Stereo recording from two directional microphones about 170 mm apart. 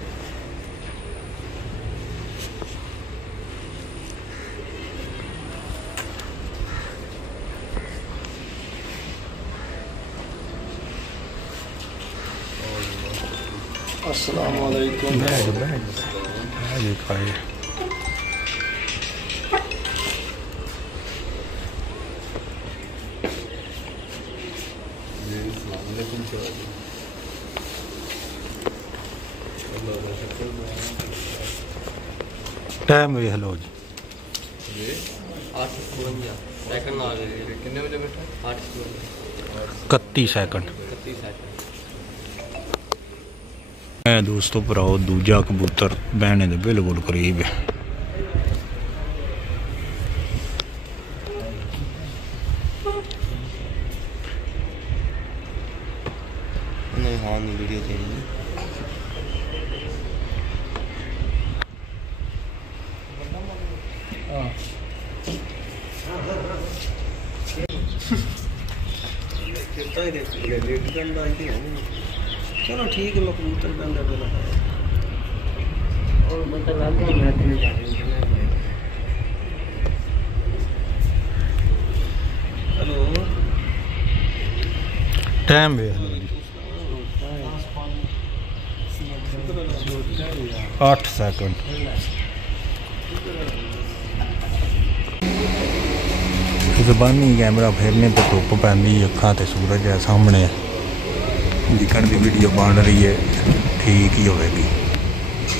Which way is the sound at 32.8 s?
10° right (ahead or behind).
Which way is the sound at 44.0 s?
10° right (ahead or behind).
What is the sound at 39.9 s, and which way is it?
A man's voice, 10° right (ahead or behind).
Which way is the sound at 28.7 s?
25° right (ahead or behind).